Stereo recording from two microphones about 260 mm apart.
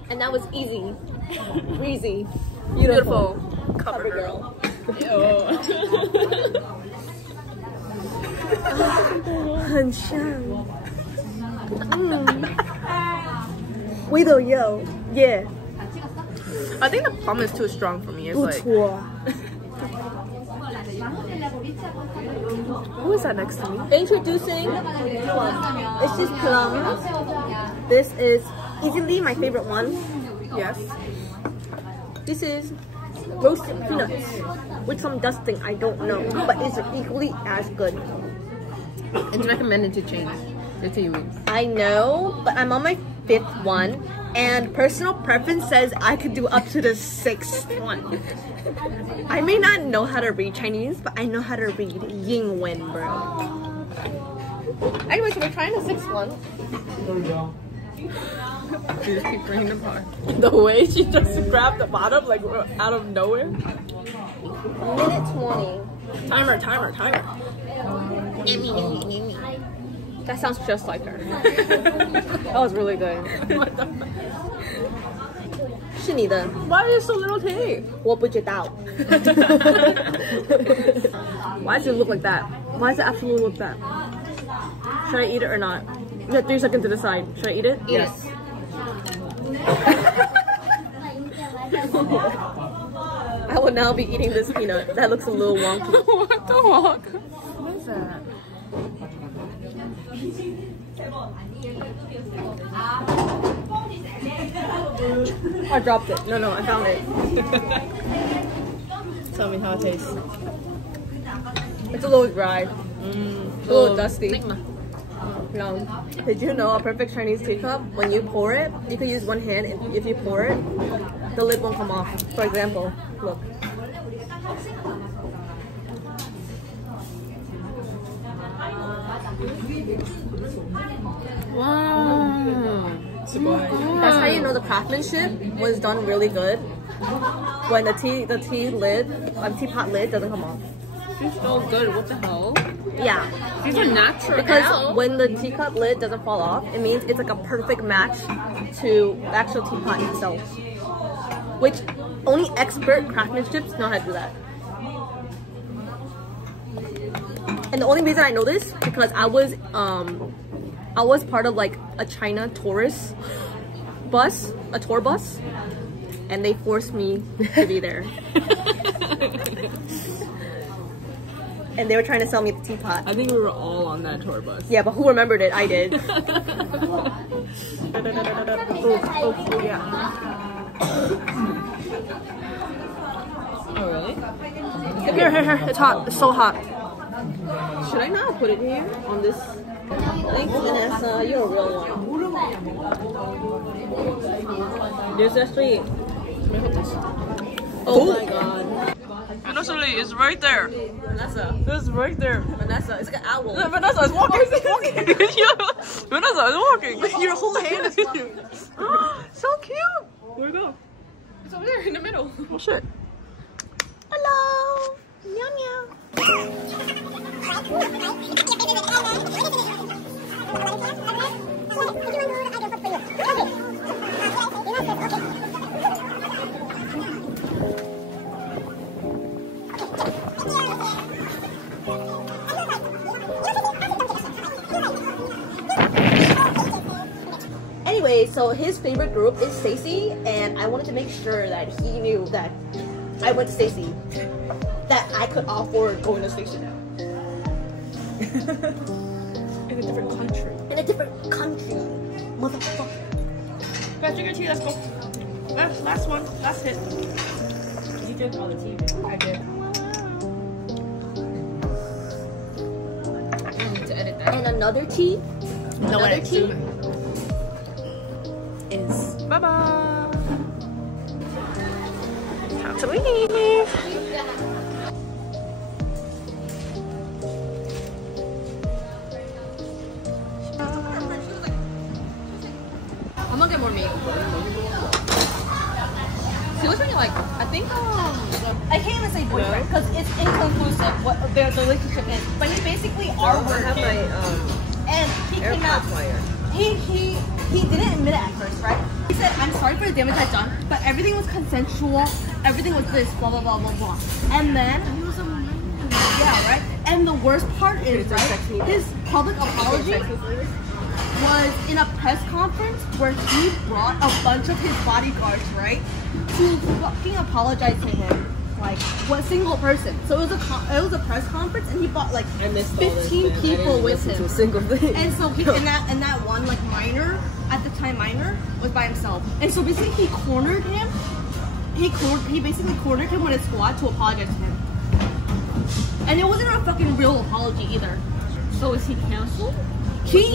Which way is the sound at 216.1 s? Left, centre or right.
Centre.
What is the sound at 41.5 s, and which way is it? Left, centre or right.
A woman's voice, centre.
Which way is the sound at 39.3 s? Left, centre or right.
Left.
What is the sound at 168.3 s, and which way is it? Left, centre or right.
A woman's voice, right.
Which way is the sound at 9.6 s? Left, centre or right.
Centre.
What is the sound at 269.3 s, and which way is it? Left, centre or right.
Music, left.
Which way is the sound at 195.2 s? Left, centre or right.
Left.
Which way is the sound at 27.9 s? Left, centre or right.
Centre.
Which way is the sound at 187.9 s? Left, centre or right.
Left.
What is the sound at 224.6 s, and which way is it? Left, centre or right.
Speech, centre.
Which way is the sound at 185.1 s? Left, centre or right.
Centre.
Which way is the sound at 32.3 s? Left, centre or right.
Centre.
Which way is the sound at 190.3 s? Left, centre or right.
Centre.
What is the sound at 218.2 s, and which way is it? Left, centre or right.
Speech, centre.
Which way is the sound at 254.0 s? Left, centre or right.
Left.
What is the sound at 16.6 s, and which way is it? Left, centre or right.
Speech, centre.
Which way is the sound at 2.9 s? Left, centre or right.
Centre.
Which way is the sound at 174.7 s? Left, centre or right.
Centre.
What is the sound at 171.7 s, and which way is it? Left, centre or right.
Speech, centre.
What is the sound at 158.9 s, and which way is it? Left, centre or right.
A woman's voice, centre.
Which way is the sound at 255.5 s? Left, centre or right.
Left.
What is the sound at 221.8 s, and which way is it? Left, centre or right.
Speech, centre.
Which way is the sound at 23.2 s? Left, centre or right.
Centre.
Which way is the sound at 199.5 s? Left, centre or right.
Centre.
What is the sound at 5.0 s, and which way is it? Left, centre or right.
Speech, left.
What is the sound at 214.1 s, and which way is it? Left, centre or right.
Speech, centre.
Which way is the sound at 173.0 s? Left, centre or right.
Right.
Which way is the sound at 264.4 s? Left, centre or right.
Centre.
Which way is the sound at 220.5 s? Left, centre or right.
Centre.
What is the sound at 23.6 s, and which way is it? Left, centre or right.
Speech, centre.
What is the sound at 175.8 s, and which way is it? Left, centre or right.
A woman's voice, right.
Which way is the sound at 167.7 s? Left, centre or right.
Centre.